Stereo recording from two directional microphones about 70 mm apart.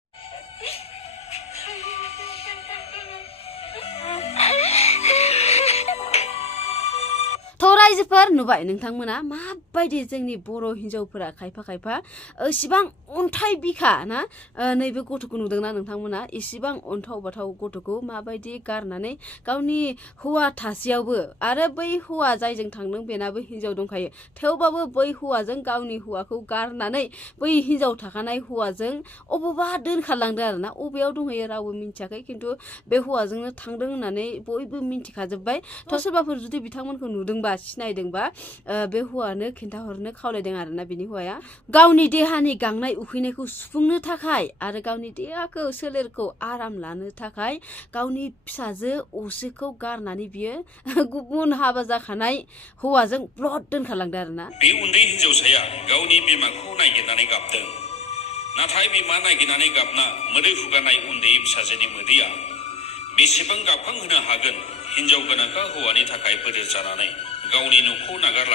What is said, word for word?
थरायजोफोर नुबाय नोंथांमोना माबायदि जोंनि बर' हिन्जावफोरा खायफा खायफा एसेबां अन्थाइ बिखा ना नैबे गथ'खौ नुदोंना नोंथांमोना एसेबां अन्थाव बाथाव गथ'खौ माबायदि गारनानै गावनि हौवा थासेयावबो आरो बै हौवा जायजों थांदों बेनाबो हिन्जाव दंखायो थेवबाबो बै हौवाजों गावनि हौवाखौ गारनानै बै हिन्जाव थाखानाय हौवाजों अबेबा दोनखारलांदों आरोना अबेयाव दंहैयो रावबो मिन्थियाखै खिन्थु बे हौवाजोंनो थांदों होननानै बयबो मिन्थिखाजोब्बाय थ' सोरबाफोर जुदि बिथांमोनखौ नुदोंबा सिनायदोंबा बे हौवानो खिन्थाहरनो खावलायदों आरोना बिनि हौवाया गावनि देहानि गांनाय उखैनायखौ सुफुंनो थाखाय आरो गावनि देहाखौ सोलेरखौ आराम लानो थाखाय गावनि फिसाजो असेखौ गारनानै बियो गुबुन हाबा जाखानाय हौवाजों ब्लड दोनखारलांदों आरोना बे उन्दै हिन्जावसाया गावनि बिमाखौ नागिरनानै गाबदों नाथाय बिमा नागिरनानै गाबना मोदै हुगानाय उन्दै फिसाजोनि मोदैया बेसेबां गाबखांहोनो हागोन हिन्जाव गोनांखा हौवानि थाखाय बोदोर जानानै गावनि न'खौ नागार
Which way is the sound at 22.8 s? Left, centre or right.
Centre.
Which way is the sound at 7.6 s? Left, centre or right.
Left.